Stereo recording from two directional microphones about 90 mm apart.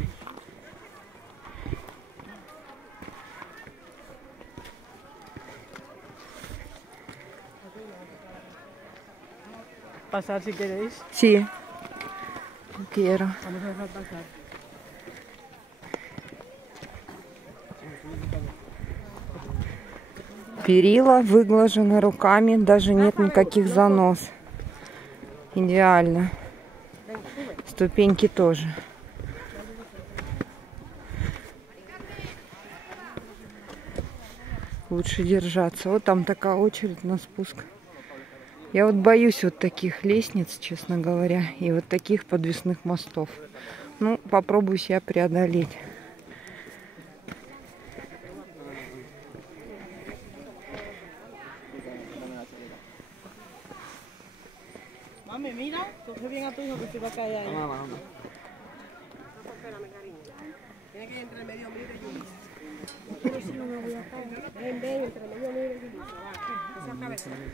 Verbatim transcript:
Pasar si queréis. Sí. No quiero. Vamos a dejar pasar. Перила выглажены руками, даже нет никаких занос. Идеально. Ступеньки тоже. Лучше держаться. Вот там такая очередь на спуск. Я вот боюсь вот таких лестниц, честно говоря, и вот таких подвесных мостов. Ну, попробую себя преодолеть. Mami, mira, coge bien a tu hijo que se va a caer ahí. Mamá, mamá. Espérame, cariño. Tiene que ir entre medio mío y Yulisa. Pero si no me voy a caer. Ven, ven, entre medio mío y Yulisa. Va, esa cabeza.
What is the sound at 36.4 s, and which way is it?
Speech, 55° right (ahead or behind).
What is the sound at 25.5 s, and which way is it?
Speech, 5° right (ahead or behind).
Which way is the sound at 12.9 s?
5° right (ahead or behind).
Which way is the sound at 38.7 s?
10° right (ahead or behind).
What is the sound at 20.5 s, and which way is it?
Speech, 10° left (ahead or behind).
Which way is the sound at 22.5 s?
20° left (ahead or behind).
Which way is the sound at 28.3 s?
15° left (ahead or behind).